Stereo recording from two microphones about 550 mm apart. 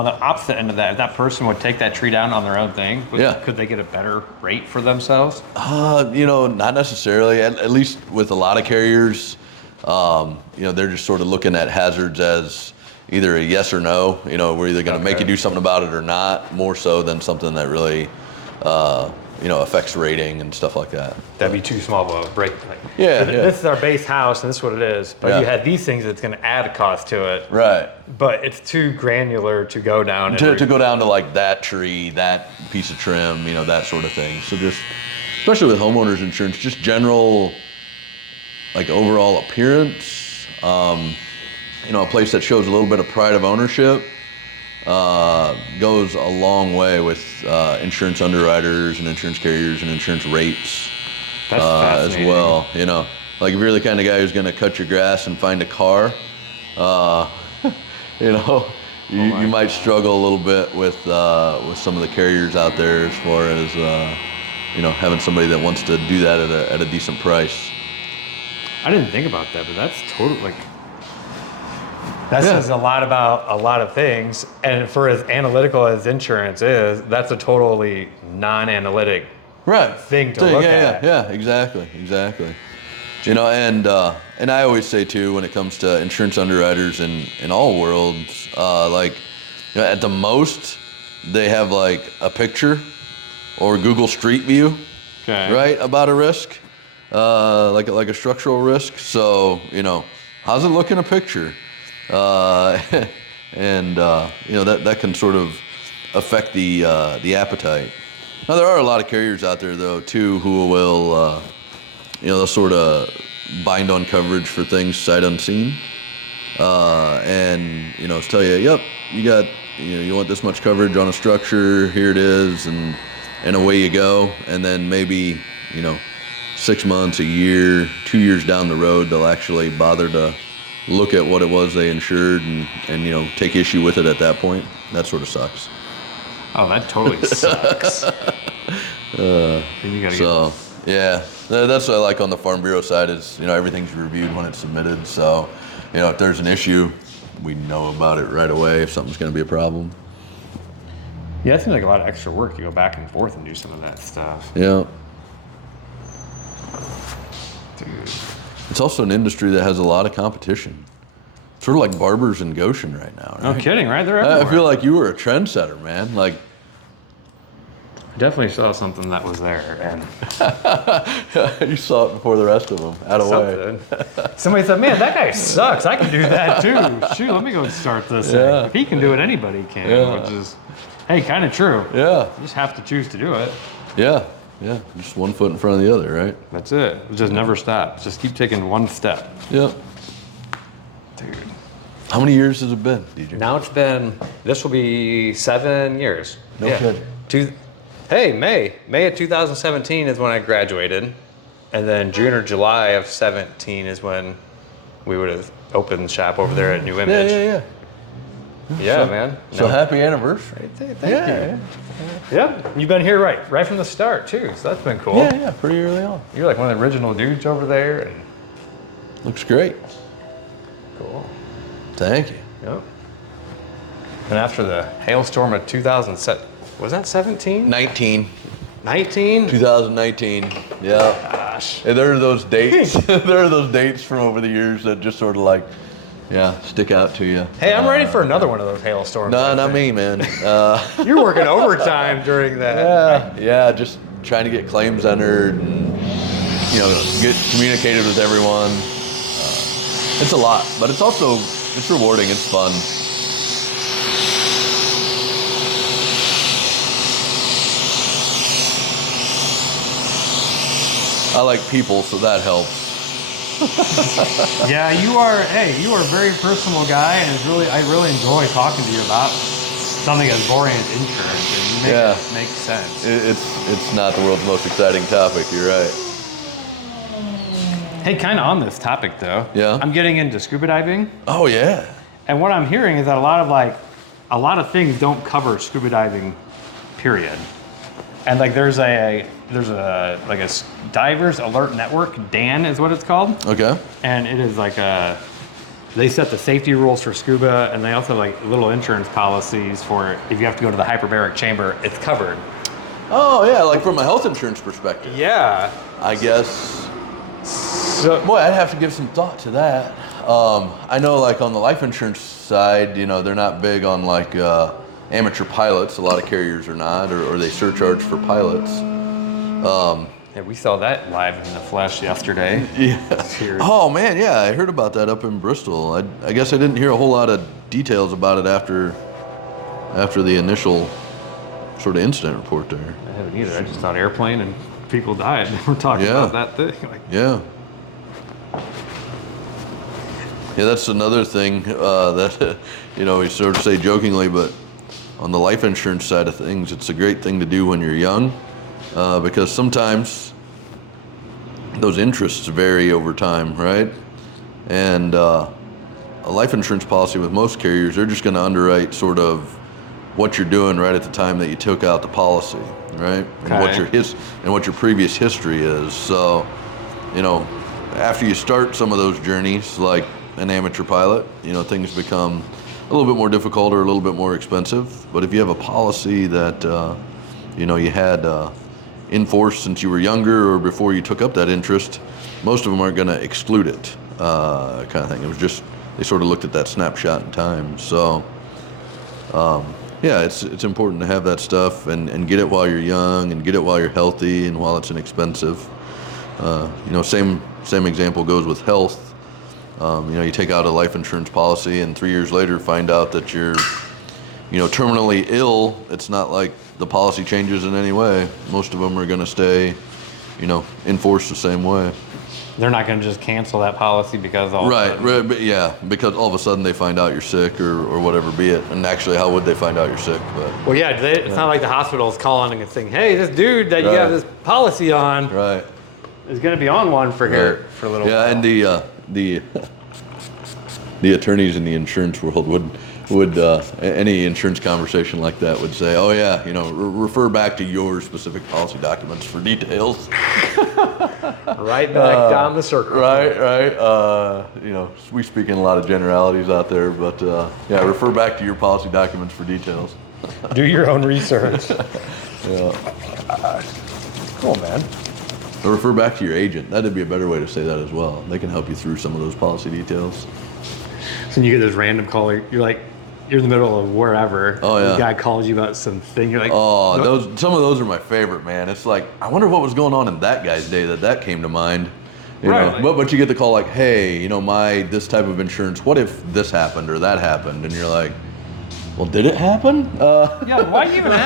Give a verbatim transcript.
On the opposite end of that, if that person would take that tree down on their own thing, would, yeah. could they get a better rate for themselves? Uh, you know, not necessarily. At, at least with a lot of carriers, um, you know, they're just sort of looking at hazards as either a yes or no. You know, we're either going to okay. make you do something about it or not, more so than something that really, uh, you know, affects rating and stuff like that. That'd be too small of a break. Like, yeah, so th- yeah. This is our base house, and this is what it is. But yeah. you had these things that's going to add a cost to it. Right. But it's too granular to go down. To, every... to go down to like that tree, that piece of trim, you know, that sort of thing. So just, especially with homeowners insurance, just general, like overall appearance. Um, you know, a place that shows a little bit of pride of ownership. Uh, goes a long way with uh, insurance underwriters and insurance carriers and insurance rates uh, as well. You know, like if you're the kind of guy who's going to cut your grass and find a car, uh, you know, you, oh you might struggle a little bit with uh, with some of the carriers out there as far as uh, you know, having somebody that wants to do that at a at a decent price. I didn't think about that, but that's totally like. That yeah. says a lot about a lot of things, and for as analytical as insurance is, that's a totally non-analytic right. thing to so, look yeah, at. Yeah, yeah, exactly, exactly. You know, and uh, and I always say too, when it comes to insurance underwriters in, in all worlds, uh, like you know, at the most, they have like a picture or Google Street View, okay. right, about a risk, uh, like like a structural risk. So you know, how's it look in a picture? Uh, and uh, you know that, that can sort of affect the uh, the appetite. Now there are a lot of carriers out there though too who will uh, you know they'll sort of bind on coverage for things sight unseen, uh, and you know tell you, yep, you got you know you want this much coverage on a structure, here it is, and and away you go. And then maybe you know six months, a year, two years down the road, they'll actually bother to look at what it was they insured and, and you know take issue with it at that point. That sort of sucks. Oh, that totally sucks. uh, you gotta so get... yeah, that's what I like on the Farm Bureau side is you know everything's reviewed when it's submitted. So you know if there's an issue, we know about it right away if something's going to be a problem. Yeah, it seems like a lot of extra work to go back and forth and do some of that stuff. Yeah. Dude. It's also an industry that has a lot of competition. Sort of like barbers in Goshen right now, right? No kidding, right? They're everywhere. I feel like you were a trendsetter, man. Like, I definitely saw something that was there, and you saw it before the rest of them. Out of way. Somebody said, "Man, that guy sucks. I can do that too. Shoot, let me go start this yeah. thing. If he can do it, anybody can." Yeah. Which is, hey, kind of true. Yeah. You just have to choose to do it. Yeah. Yeah, just one foot in front of the other, right? That's it. Just never stop. Just keep taking one step. Yep. Dude. How many years has it been, D J? Now it's been, this will be seven years. No yeah. kidding. Two, hey, May. May of two thousand seventeen is when I graduated. And then June or July of seventeen is when we would have opened the shop over there at New Image. Yeah, yeah, yeah. Yeah, so, man. So no. happy anniversary. Thank yeah, you. Yeah. yeah, you've been here right right from the start, too. So that's been cool. Yeah, yeah, pretty early on. You're like one of the original dudes over there. And looks great. Cool. Thank you. Yep. And after the hailstorm of two thousand seven, was that seventeen? nineteen. nineteen? twenty nineteen, yeah. Gosh. And there are those dates. there are those dates from over the years that just sort of like, yeah, stick out to you. Hey, I'm uh, ready for another one of those hailstorms. No, not me, man. Uh, You're working overtime during that. Yeah, yeah, just trying to get claims entered and, you know, get communicated with everyone. It's a lot, but it's also, it's rewarding, it's fun. I like people, so that helps. Yeah, you are, hey, you are a very personal guy, and it's really, I really enjoy talking to you about something as boring as insurance, and you make yeah. it make sense. It's, it's not the world's most exciting topic, you're right. Hey, kind of on this topic though. Yeah. I'm getting into scuba diving. Oh yeah. And what I'm hearing is that a lot of like, a lot of things don't cover scuba diving, period. And like there's a, there's a, like a Divers Alert Network, D A N is what it's called. Okay. And it is like a, they set the safety rules for scuba, and they also have like little insurance policies for if you have to go to the hyperbaric chamber, it's covered. Oh yeah, like from a health insurance perspective. Yeah. I guess. So, boy, I'd have to give some thought to that. Um, I know, like on the life insurance side, you know, they're not big on like uh, amateur pilots. A lot of carriers are not, or, or they surcharge for pilots. Um, yeah, we saw that live in the flesh yesterday. Yeah. Oh man, yeah, I heard about that up in Bristol. I, I guess I didn't hear a whole lot of details about it after after the initial sort of incident report there. I haven't either. I just thought airplane and people died. We're talking yeah. about that thing. Like, yeah. Yeah, that's another thing uh, that, you know, we sort of say jokingly, but on the life insurance side of things, it's a great thing to do when you're young uh, because sometimes those interests vary over time, right? And uh, a life insurance policy with most carriers, they're just going to underwrite sort of what you're doing right at the time that you took out the policy, right? Okay. And what your his and what your previous history is. So, you know, after you start some of those journeys, like an amateur pilot, you know, things become a little bit more difficult or a little bit more expensive. But if you have a policy that, uh, you know, you had uh, in force since you were younger or before you took up that interest, most of them aren't going to exclude it, uh, kind of thing. It was just, they sort of looked at that snapshot in time. So, um, yeah, it's it's important to have that stuff and, and get it while you're young and get it while you're healthy and while it's inexpensive. Uh, you know, same same example goes with health. Um, you know, you take out a life insurance policy and three years later find out that you're, you know, terminally ill. It's not like the policy changes in any way. Most of them are going to stay, you know, in force the same way. They're not going to just cancel that policy because all right, of a sudden... right, yeah, because all of a sudden they find out you're sick or, or whatever be it. And actually, how would they find out you're sick? But well, yeah, they, it's yeah. not like the hospital is calling and saying, "Hey, this dude that right. you got this policy on, right, is going to be on one for here right. for a little." Yeah, while. and the uh, the the attorneys in the insurance world would would uh, any insurance conversation like that would say, "Oh yeah, you know, re- refer back to your specific policy documents for details." Right back uh, down the circle. Right, right. Uh, you know, we speak in a lot of generalities out there, but uh, yeah, refer back to your policy documents for details. Do your own research. Yeah. Cool, man. Or refer back to your agent. That'd be a better way to say that as well. They can help you through some of those policy details. So you get this random call. You're like, you're in the middle of wherever. Oh yeah. The guy calls you about something. You're like, oh, no. those. Some of those are my favorite, man. It's like, I wonder what was going on in that guy's day that that came to mind. You right. know, like, but but you get the call like, hey, you know, my this type of insurance. What if this happened or that happened? And you're like, well, did it happen? Uh, yeah. Why even?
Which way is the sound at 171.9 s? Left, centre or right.
Right.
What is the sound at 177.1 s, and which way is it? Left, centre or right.
Speech, left.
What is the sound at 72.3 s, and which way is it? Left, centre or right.
Speech, left.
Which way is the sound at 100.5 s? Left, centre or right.
Right.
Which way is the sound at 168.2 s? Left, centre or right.
Left.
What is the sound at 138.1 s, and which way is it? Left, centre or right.
Speech, centre.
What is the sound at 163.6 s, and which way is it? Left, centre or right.
Speech, left.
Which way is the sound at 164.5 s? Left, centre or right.
Right.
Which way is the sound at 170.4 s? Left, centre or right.
Right.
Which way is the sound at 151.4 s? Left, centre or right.
Left.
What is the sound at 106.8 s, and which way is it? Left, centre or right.
Speech, right.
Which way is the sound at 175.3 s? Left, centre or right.
Left.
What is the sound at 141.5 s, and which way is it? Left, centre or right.
Speech, right.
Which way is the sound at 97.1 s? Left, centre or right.
Right.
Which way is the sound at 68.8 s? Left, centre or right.
Left.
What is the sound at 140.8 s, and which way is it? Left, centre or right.
Speech, right.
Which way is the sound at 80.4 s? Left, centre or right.
Right.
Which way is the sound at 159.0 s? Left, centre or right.
Right.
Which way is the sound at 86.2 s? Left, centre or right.
Right.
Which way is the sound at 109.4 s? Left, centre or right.
Right.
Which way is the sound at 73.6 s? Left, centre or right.
Left.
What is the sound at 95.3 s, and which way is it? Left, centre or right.
Speech, left.